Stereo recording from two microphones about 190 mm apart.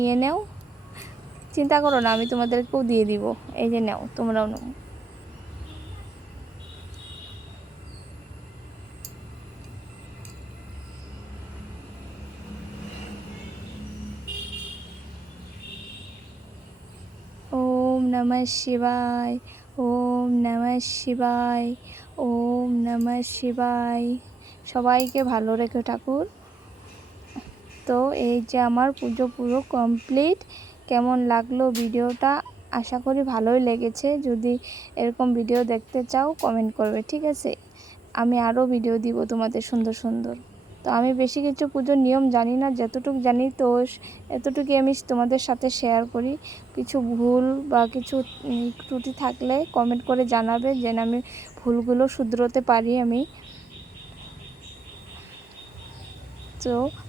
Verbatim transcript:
নিয়ে নাও, চিন্তা করো না, আমি তোমাদেরকেও দিয়ে দিব। এই যে নাও, তোমরাও নাও। ओम नमः शिवाय, ओम नमः शिवाय, ओम नमः शिवाय। সবাইকে ভালো রেখো ঠাকুর। তো এই যে আমার পুজো পুরো কমপ্লিট। কেমন লাগলো ভিডিওটা? আশা করি ভালোই লেগেছে। যদি এরকম ভিডিও দেখতে চাও কমেন্ট করবে, ঠিক আছে? আমি আরও ভিডিও দিব তোমাদের সুন্দর সুন্দর। তো আমি বেশি কিছু পুজোর নিয়ম জানি না, যতটুকু জানি তো এতটুকুই আমি তোমাদের সাথে শেয়ার করি। কিছু ভুল বা কিছু ত্রুটি থাকলে কমেন্ট করে জানাবে, যেন আমি ভুলগুলো শুধরোতে পারি আমি। তো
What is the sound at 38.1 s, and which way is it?
A woman's voice, 15° right (ahead or behind).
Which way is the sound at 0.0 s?
15° right (ahead or behind).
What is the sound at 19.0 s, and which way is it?
Female singing, 15° right (ahead or behind).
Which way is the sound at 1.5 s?
15° right (ahead or behind).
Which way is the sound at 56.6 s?
15° right (ahead or behind).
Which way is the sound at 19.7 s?
10° right (ahead or behind).